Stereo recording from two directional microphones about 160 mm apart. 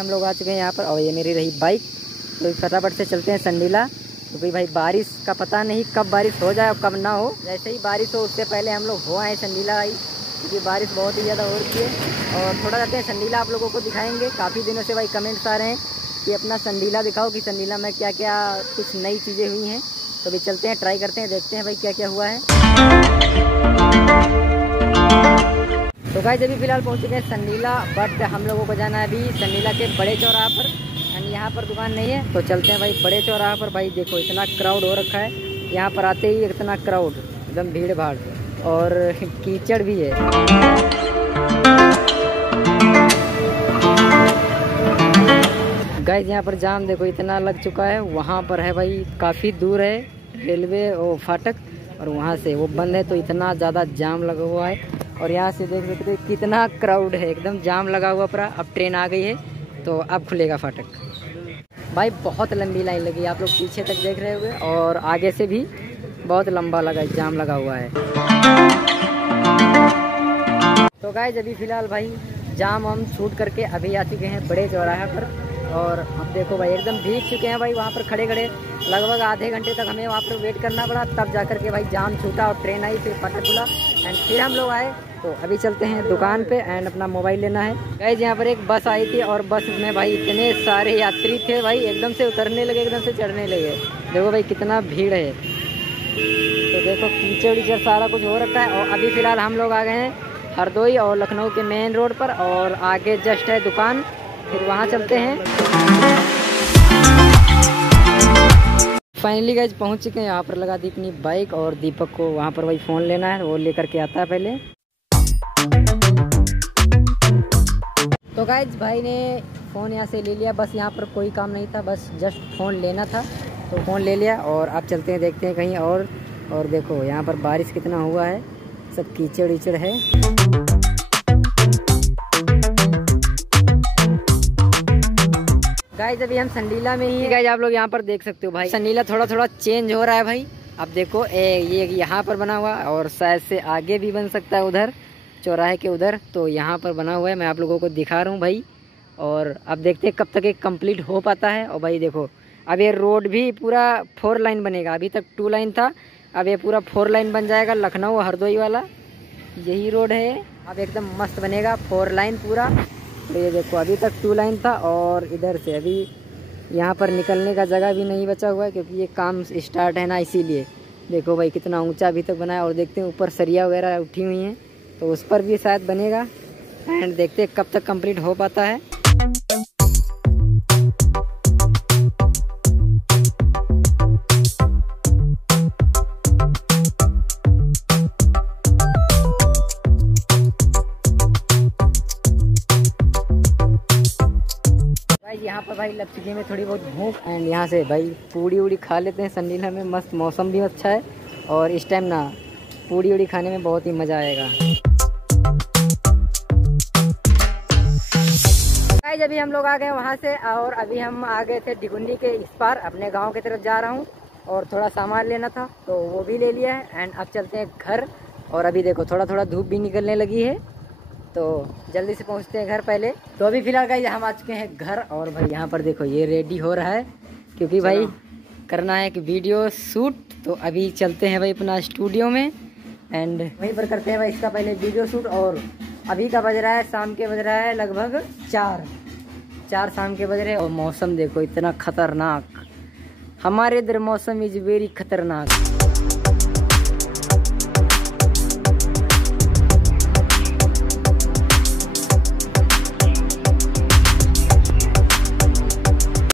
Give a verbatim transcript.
हम लोग आ चुके हैं यहाँ पर और ये मेरी रही बाइक। तो फटाफट से चलते हैं संडीला, क्योंकि तो भाई बारिश का पता नहीं कब बारिश हो जाए और कब ना हो। जैसे ही बारिश हो उससे पहले हम लोग हो आए संडीला भाई, क्योंकि बारिश बहुत ही ज़्यादा हो रही है। और थोड़ा जाते हैं संडीला, आप लोगों को दिखाएंगे। काफ़ी दिनों से भाई कमेंट्स आ रहे हैं कि अपना संडीला दिखाओ, कि संडीला में क्या क्या कुछ नई चीज़ें हुई हैं। तो अभी चलते हैं, ट्राई करते हैं, देखते हैं भाई क्या क्या हुआ है। तो गाइस अभी फ़िलहाल पहुँच चुके हैं संडीला, बट हम लोगों को जाना है अभी संडीला के बड़े चौराहा पर। एंड यहाँ पर दुकान नहीं है, तो चलते हैं भाई बड़े चौराहा पर। भाई देखो इतना क्राउड हो रखा है, यहाँ पर आते ही इतना क्राउड, एकदम भीड़ भाड़ और कीचड़ भी है। गाइस यहाँ पर जाम देखो इतना लग चुका है। वहाँ पर है भाई, काफ़ी दूर है रेलवे और फाटक, और वहाँ से वो बंद है, तो इतना ज़्यादा जाम लगा हुआ है। और यहाँ से देख सकते हो कितना क्राउड है, एकदम जाम लगा हुआ पूरा। अब ट्रेन आ गई है तो अब खुलेगा फाटक। भाई बहुत लंबी लाइन लगी, आप लोग पीछे तक देख रहे हुए, और आगे से भी बहुत लंबा लगा जाम लगा हुआ है। तो गाइस अभी फ़िलहाल भाई जाम हम छूट करके अभी आ चुके हैं बड़े चौराहे पर। और अब देखो भाई एकदम भीग चुके हैं भाई, वहाँ पर खड़े खड़े लगभग आधे घंटे तक हमें वहाँ पर वेट करना पड़ा, तब जा कर के भाई जाम छूटा और ट्रेन आई, फिर फाटक खुला एंड फिर हम लोग आए। तो अभी चलते हैं दुकान पे एंड अपना मोबाइल लेना है। गाइस यहाँ पर एक बस आई थी और बस में भाई इतने सारे यात्री थे भाई, एकदम से उतरने लगे, एकदम से चढ़ने लगे। देखो भाई कितना भीड़ है, तो देखो कीचड़ वीचड़ सारा कुछ हो रखा है। और अभी फ़िलहाल हम लोग आ गए हैं हरदोई और लखनऊ के मेन रोड पर, और आगे जस्ट है दुकान, फिर वहाँ चलते हैं। फाइनली गाइस पहुँच चुके हैं, यहाँ पर लगा दी अपनी बाइक, और दीपक को वहाँ पर भाई फ़ोन लेना है, वो लेकर के आता है पहले। तो गाइस भाई ने फ़ोन यहाँ से ले लिया, बस यहाँ पर कोई काम नहीं था, बस जस्ट फ़ोन लेना था, तो फ़ोन ले लिया। और अब चलते हैं, देखते हैं कहीं और। और देखो यहाँ पर बारिश कितना हुआ है, सब कीचड़ वीचड़ है। गाइस अभी हम संडीला में ही, गाइस आप लोग यहाँ पर देख सकते हो भाई संडीला थोड़ा थोड़ा चेंज हो रहा है भाई। अब देखो ए, ये यहाँ पर बना हुआ, और शायद से आगे भी बन सकता है उधर चौराहे के उधर, तो यहाँ पर बना हुआ है, मैं आप लोगों को दिखा रहा हूँ भाई। और अब देखते हैं कब तक ये कंप्लीट हो पाता है। और भाई देखो अब ये रोड भी पूरा फोर लाइन बनेगा, अभी तक टू लाइन था, अब ये पूरा फोर लाइन बन जाएगा। लखनऊ हरदोई वाला यही रोड है, अब एकदम मस्त बनेगा फोर लाइन पूरा। तो ये देखो अभी तक टू लाइन था, और इधर से अभी यहाँ पर निकलने का जगह भी नहीं बचा हुआ है, क्योंकि ये काम स्टार्ट है ना, इसीलिए। देखो भाई कितना ऊंचा अभी तक बना है, और देखते हैं ऊपर सरिया वगैरह उठी हुई हैं, तो उस पर भी शायद बनेगा। एंड देखते हैं कब तक कंप्लीट हो पाता है। यहाँ पर भाई लग चुकी में थोड़ी बहुत भूख, एंड यहाँ से भाई पूड़ी उड़ी खा लेते हैं संडीला में। मस्त मौसम भी अच्छा है, और इस टाइम ना पूड़ी उड़ी खाने में बहुत ही मज़ा आएगा। गाइस अभी हम लोग आ गए वहाँ से, और अभी हम आ गए थे डिगुंडी के इस पार, अपने गांव की तरफ जा रहा हूँ, और थोड़ा सामान लेना था तो वो भी ले लिया है। एंड अब चलते हैं घर, और अभी देखो थोड़ा थोड़ा धूप भी निकलने लगी है, तो जल्दी से पहुंचते हैं घर पहले। तो अभी फिलहाल गाइस हम आ चुके हैं घर, और भाई यहाँ पर देखो ये रेडी हो रहा है, क्योंकि भाई करना है कि वीडियो शूट। तो अभी चलते हैं भाई अपना स्टूडियो में, एंड वहीं पर करते हैं भाई इसका पहले वीडियो शूट। और अभी का बज रहा है, शाम के बज रहा है लगभग चार चार शाम के बज रहे हैं, और मौसम देखो इतना खतरनाक, हमारे इधर मौसम इज वेरी खतरनाक।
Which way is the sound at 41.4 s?
Centre (ahead or behind).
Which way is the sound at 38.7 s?
5° right (ahead or behind).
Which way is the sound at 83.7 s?
30° right (ahead or behind).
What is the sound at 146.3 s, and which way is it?
Speech, 15° right (ahead or behind).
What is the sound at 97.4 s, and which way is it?
Speech, 20° right (ahead or behind).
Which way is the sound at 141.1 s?
25° right (ahead or behind).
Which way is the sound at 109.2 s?
Centre (ahead or behind).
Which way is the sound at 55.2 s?
15° left (ahead or behind).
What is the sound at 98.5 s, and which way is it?
Speech, 15° right (ahead or behind).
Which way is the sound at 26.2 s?
10° left (ahead or behind).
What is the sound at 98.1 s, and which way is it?
Speech, 30° right (ahead or behind).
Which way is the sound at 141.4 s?
5° right (ahead or behind).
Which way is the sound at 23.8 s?
Centre (ahead or behind).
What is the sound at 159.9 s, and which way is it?
Speech, 40° right (ahead or behind).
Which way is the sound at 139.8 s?
Centre (ahead or behind).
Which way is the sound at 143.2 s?
5° left (ahead or behind).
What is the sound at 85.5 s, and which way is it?
Speech, 5° right (ahead or behind).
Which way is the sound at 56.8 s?
10° right (ahead or behind).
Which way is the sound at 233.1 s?
10° left (ahead or behind).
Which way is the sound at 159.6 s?
25° right (ahead or behind).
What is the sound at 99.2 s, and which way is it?
Speech, 5° left (ahead or behind).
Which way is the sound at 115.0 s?
Centre (ahead or behind).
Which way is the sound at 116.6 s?
Centre (ahead or behind).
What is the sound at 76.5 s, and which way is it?
Speech, 10° left (ahead or behind).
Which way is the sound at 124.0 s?
Centre (ahead or behind).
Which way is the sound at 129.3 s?
15° right (ahead or behind).